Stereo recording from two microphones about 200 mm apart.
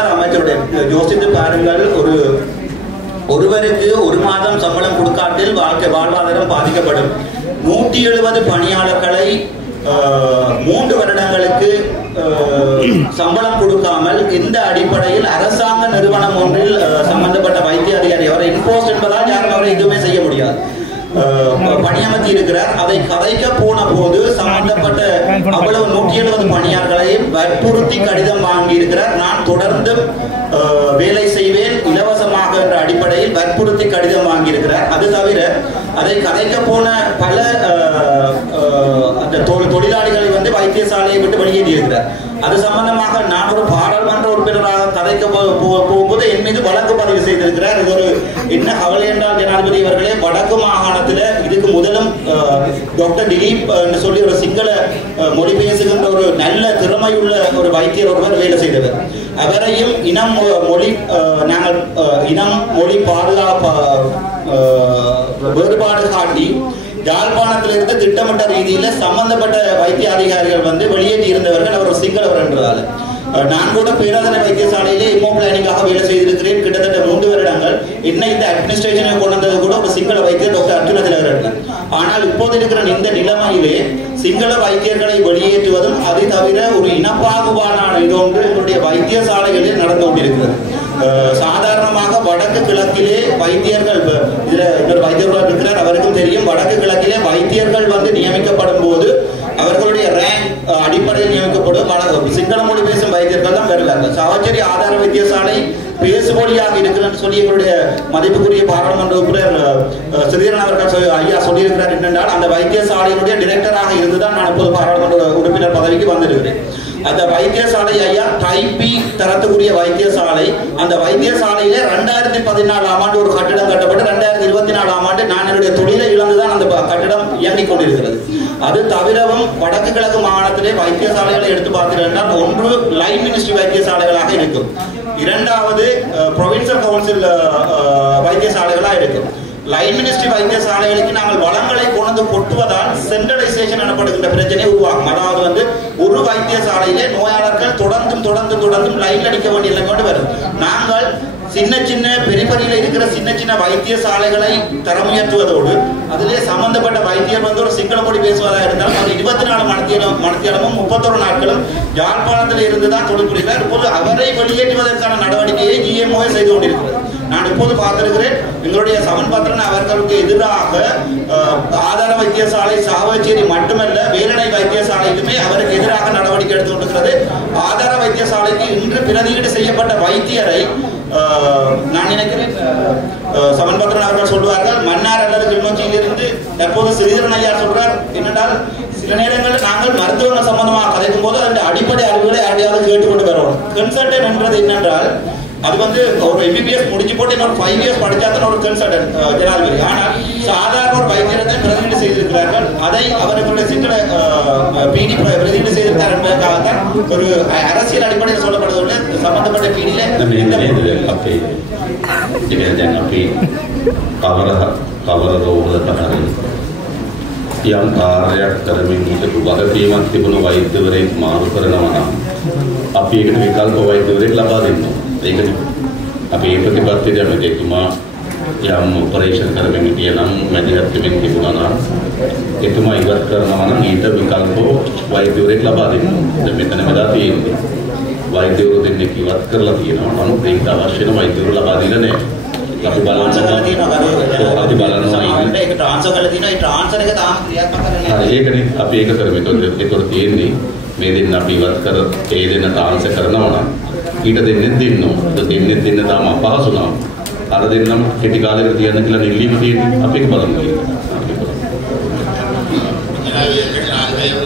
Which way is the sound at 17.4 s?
30° right (ahead or behind).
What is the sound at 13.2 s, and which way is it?
A man's voice, 30° right (ahead or behind).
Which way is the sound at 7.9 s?
25° right (ahead or behind).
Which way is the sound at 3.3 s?
25° right (ahead or behind).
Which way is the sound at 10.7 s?
30° right (ahead or behind).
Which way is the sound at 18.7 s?
30° right (ahead or behind).